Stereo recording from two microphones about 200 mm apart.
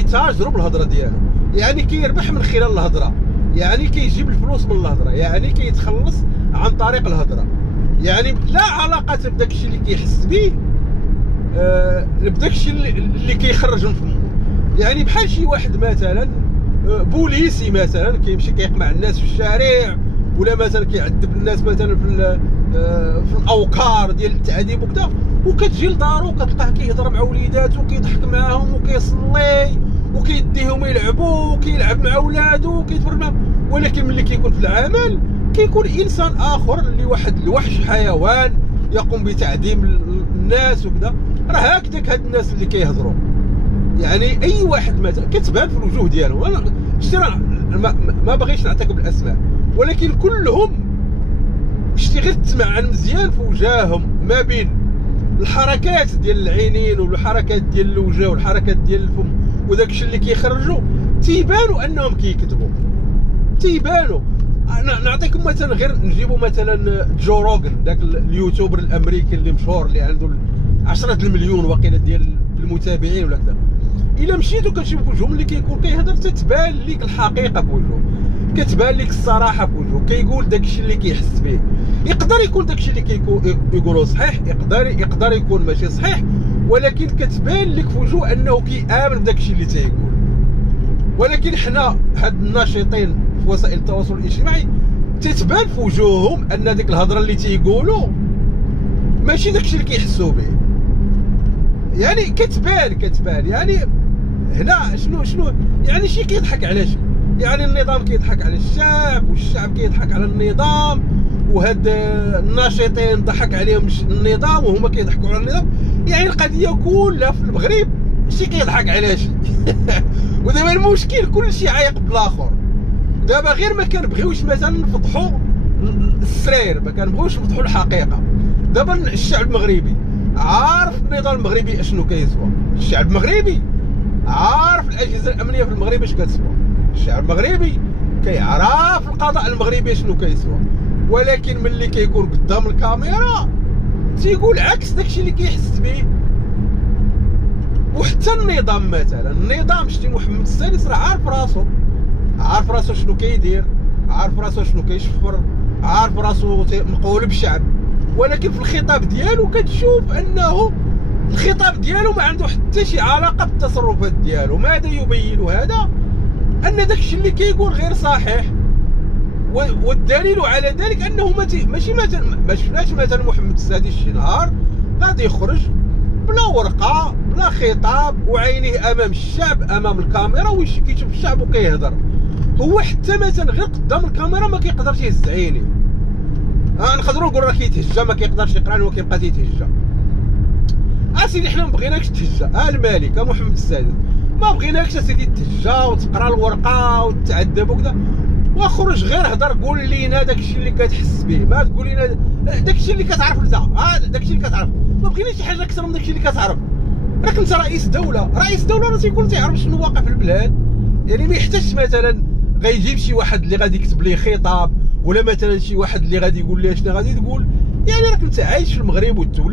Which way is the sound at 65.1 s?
30° right (ahead or behind).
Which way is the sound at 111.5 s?
35° right (ahead or behind).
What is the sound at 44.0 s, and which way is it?
Speech, 30° right (ahead or behind).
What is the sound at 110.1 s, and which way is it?
Speech, 35° right (ahead or behind).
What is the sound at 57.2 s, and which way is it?
Speech, 30° right (ahead or behind).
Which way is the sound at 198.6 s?
30° right (ahead or behind).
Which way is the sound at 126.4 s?
30° right (ahead or behind).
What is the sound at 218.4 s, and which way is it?
Speech, 30° right (ahead or behind).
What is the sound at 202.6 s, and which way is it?
Speech, 35° right (ahead or behind).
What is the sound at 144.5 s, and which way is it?
Speech, 30° right (ahead or behind).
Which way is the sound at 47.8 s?
30° right (ahead or behind).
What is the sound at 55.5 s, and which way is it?
Speech, 25° right (ahead or behind).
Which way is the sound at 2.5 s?
30° right (ahead or behind).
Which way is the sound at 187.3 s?
30° right (ahead or behind).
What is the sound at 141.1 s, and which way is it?
Speech, 30° right (ahead or behind).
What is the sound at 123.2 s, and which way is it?
Speech, 30° right (ahead or behind).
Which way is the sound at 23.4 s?
35° right (ahead or behind).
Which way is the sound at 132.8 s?
35° right (ahead or behind).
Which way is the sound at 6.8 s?
35° right (ahead or behind).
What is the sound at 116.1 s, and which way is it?
Speech, 35° right (ahead or behind).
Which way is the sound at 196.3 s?
35° right (ahead or behind).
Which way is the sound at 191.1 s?
30° right (ahead or behind).